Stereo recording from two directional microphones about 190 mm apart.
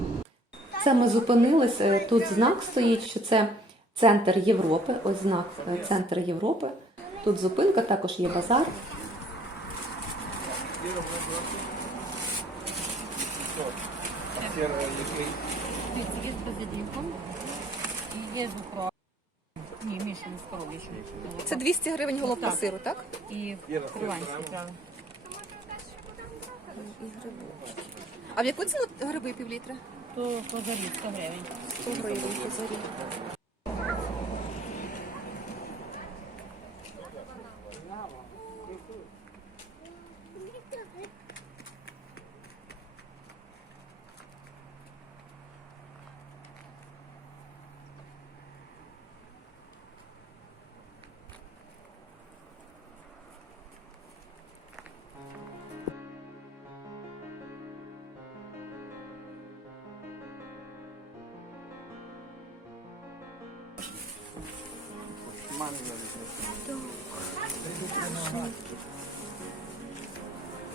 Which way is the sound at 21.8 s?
5° left (ahead or behind).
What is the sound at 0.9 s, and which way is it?
A woman's voice, 30° right (ahead or behind).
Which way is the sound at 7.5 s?
30° right (ahead or behind).